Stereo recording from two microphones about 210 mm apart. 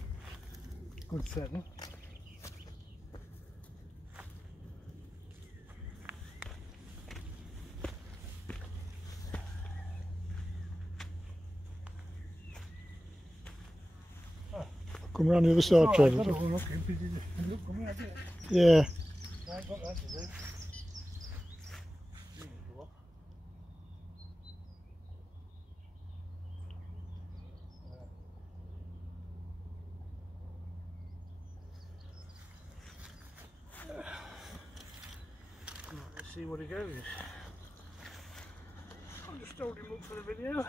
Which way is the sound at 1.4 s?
20° left (ahead or behind).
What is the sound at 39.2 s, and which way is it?
Speech, 10° left (ahead or behind).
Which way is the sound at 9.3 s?
5° left (ahead or behind).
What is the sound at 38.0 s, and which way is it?
Boat, centre (ahead or behind).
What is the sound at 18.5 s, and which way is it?
Speech, centre (ahead or behind).